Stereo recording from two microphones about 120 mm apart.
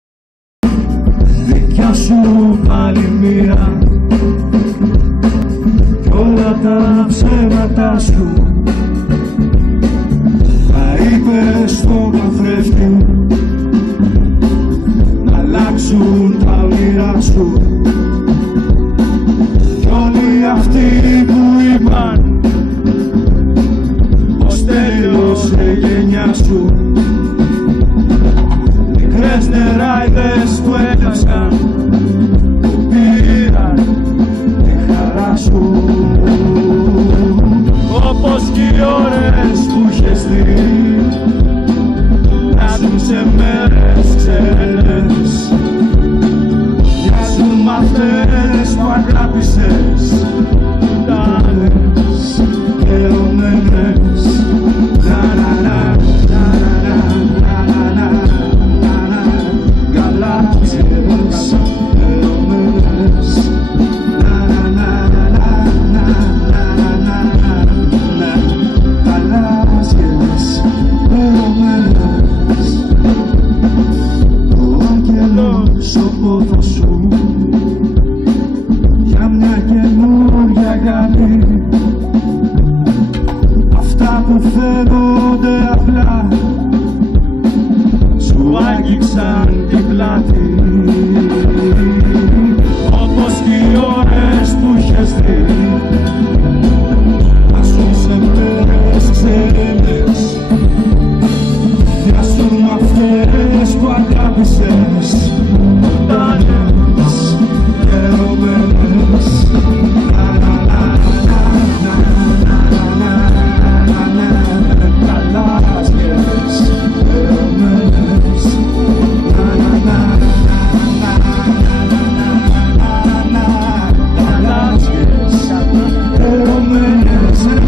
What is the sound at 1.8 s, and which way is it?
Music, 35° right (ahead or behind).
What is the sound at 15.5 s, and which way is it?
Music, 35° right (ahead or behind).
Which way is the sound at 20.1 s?
40° right (ahead or behind).